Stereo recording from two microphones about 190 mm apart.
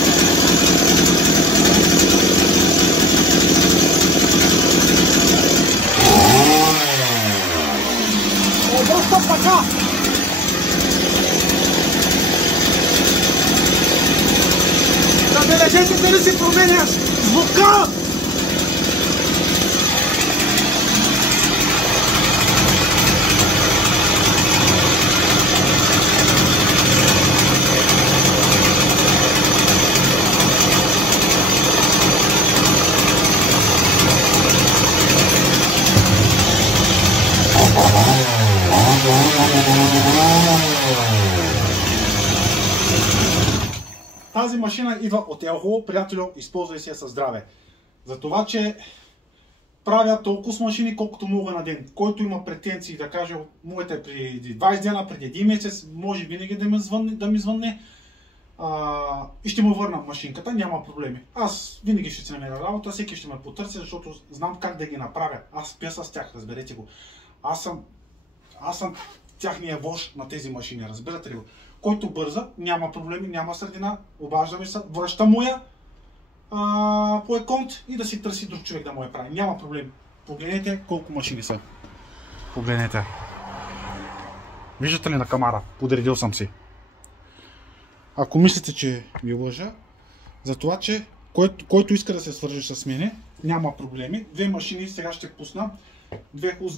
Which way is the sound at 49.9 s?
30° right (ahead or behind).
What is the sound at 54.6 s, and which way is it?
Speech, 30° right (ahead or behind).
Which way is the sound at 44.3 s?
30° right (ahead or behind).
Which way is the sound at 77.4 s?
30° right (ahead or behind).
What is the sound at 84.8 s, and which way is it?
Speech, 10° right (ahead or behind).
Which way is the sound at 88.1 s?
25° right (ahead or behind).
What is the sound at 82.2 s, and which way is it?
Vehicle, 5° right (ahead or behind).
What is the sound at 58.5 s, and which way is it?
Speech, 30° right (ahead or behind).